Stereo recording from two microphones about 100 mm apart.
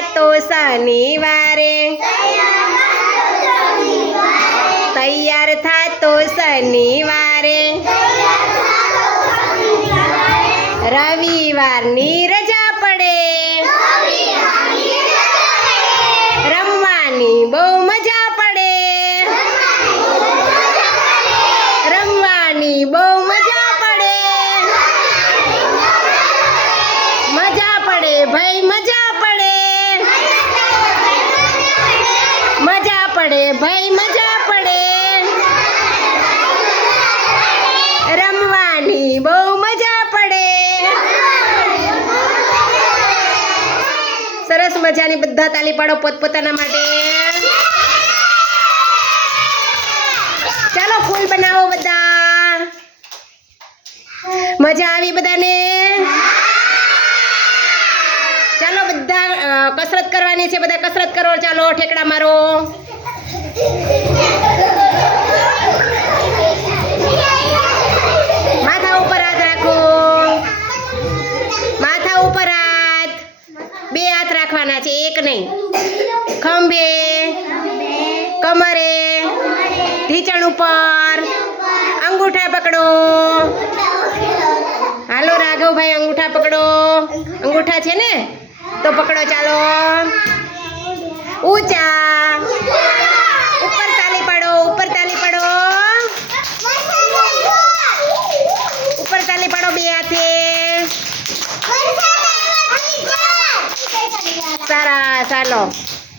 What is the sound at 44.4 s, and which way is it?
Speech, 25° left (ahead or behind).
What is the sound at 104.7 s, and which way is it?
Speech, 15° left (ahead or behind).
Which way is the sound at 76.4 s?
40° left (ahead or behind).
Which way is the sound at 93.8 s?
30° left (ahead or behind).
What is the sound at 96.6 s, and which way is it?
Children playing, 35° left (ahead or behind).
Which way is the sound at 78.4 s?
35° left (ahead or behind).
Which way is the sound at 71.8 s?
35° left (ahead or behind).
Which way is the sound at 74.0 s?
45° left (ahead or behind).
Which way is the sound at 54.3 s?
30° left (ahead or behind).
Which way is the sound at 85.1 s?
30° left (ahead or behind).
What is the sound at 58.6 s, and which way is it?
Speech, 45° left (ahead or behind).